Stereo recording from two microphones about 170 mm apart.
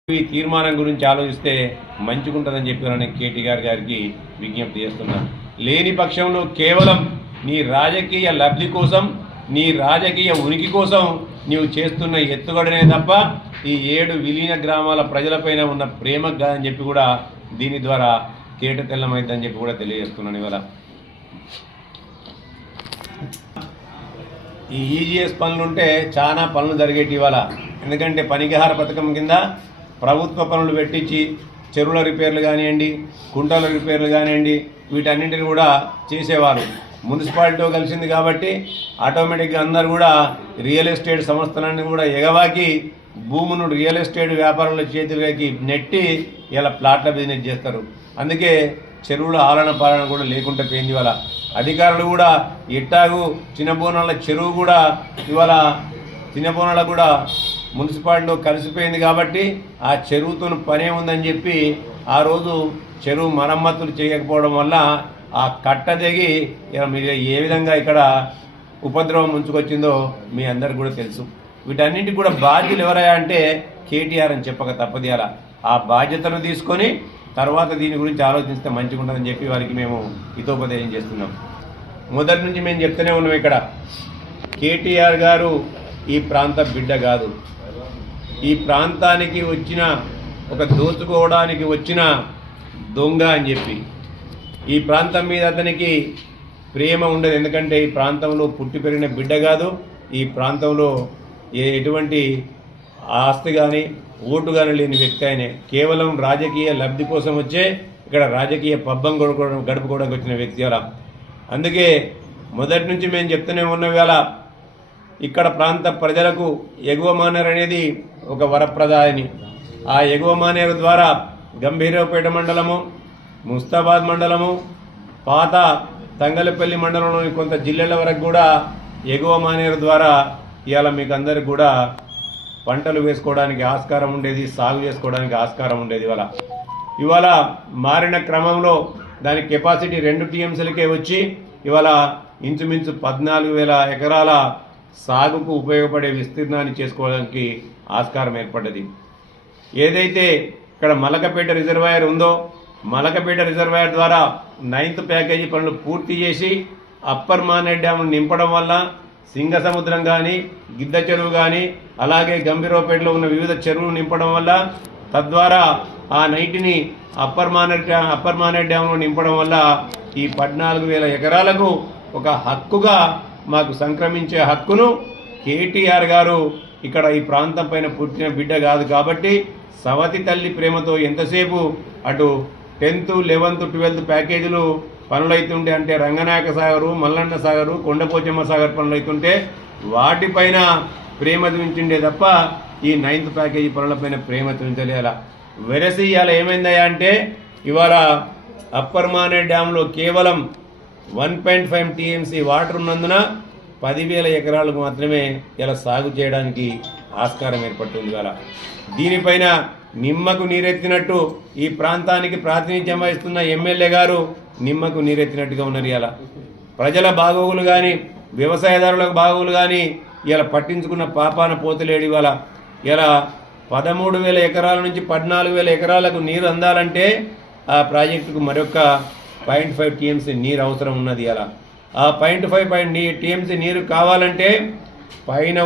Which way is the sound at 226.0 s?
Centre (ahead or behind).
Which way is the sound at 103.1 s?
Centre (ahead or behind).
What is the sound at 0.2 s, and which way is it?
A man's voice, 5° right (ahead or behind).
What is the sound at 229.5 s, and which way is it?
A man's voice, 5° left (ahead or behind).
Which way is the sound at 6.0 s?
30° right (ahead or behind).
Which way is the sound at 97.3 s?
Centre (ahead or behind).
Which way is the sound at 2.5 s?
35° right (ahead or behind).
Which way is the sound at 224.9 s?
Centre (ahead or behind).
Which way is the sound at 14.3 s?
35° right (ahead or behind).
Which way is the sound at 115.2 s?
5° right (ahead or behind).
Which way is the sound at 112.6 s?
5° right (ahead or behind).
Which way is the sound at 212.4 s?
Centre (ahead or behind).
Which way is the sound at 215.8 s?
Centre (ahead or behind).